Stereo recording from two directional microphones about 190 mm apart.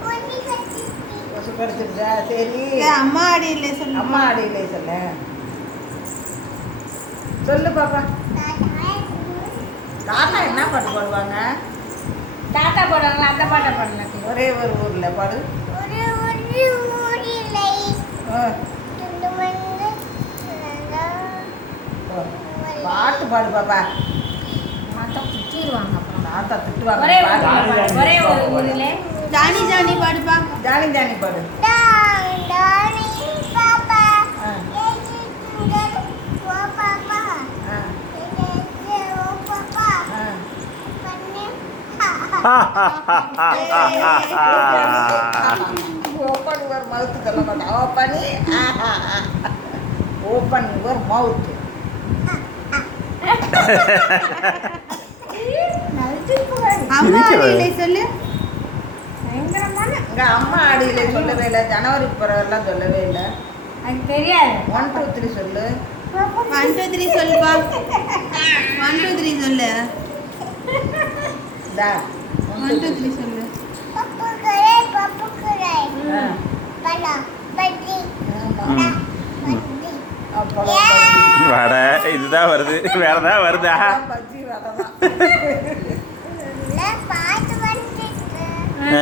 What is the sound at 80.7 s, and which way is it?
Speech, 5° left (ahead or behind).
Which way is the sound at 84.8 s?
15° left (ahead or behind).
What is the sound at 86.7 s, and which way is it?
Children playing, 5° left (ahead or behind).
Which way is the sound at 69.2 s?
Centre (ahead or behind).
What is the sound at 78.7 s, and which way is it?
Speech, 15° left (ahead or behind).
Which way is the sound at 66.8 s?
Centre (ahead or behind).